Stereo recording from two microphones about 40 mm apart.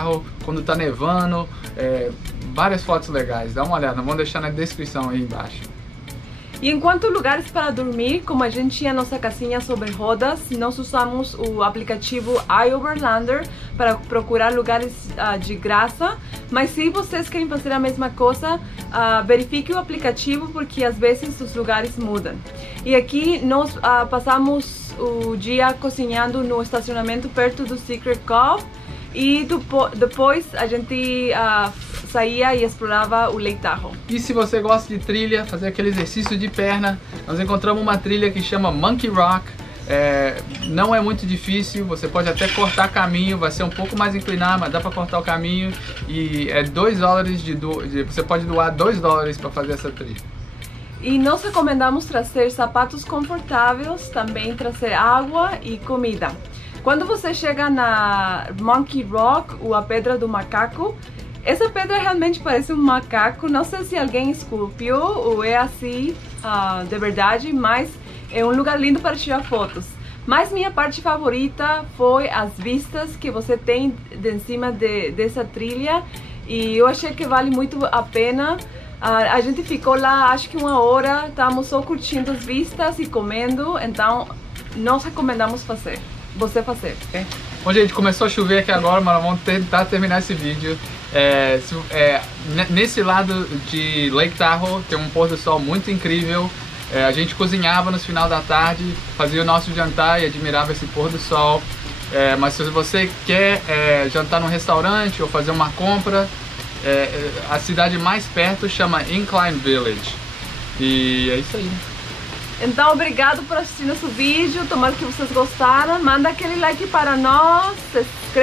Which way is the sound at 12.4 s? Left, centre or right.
Left.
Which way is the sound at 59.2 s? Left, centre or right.
Left.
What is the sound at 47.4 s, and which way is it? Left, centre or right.
Speech, centre.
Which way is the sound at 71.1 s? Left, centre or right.
Left.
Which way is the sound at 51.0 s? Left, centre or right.
Left.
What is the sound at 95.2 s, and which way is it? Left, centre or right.
Speech, centre.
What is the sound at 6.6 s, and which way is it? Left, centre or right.
A woman's voice, left.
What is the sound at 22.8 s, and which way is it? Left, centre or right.
Speech, left.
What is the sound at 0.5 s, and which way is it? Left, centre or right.
Speech, centre.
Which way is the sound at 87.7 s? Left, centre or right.
Centre.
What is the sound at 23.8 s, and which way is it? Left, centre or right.
A woman's voice, left.